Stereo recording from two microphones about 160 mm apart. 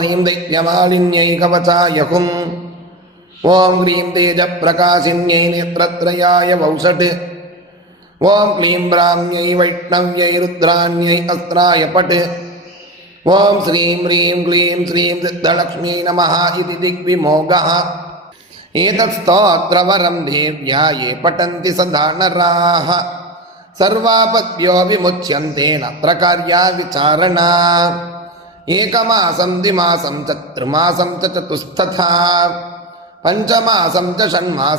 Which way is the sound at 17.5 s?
25° right (ahead or behind).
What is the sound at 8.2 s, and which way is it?
Mantra, 25° right (ahead or behind).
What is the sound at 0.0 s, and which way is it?
Mantra, 25° right (ahead or behind).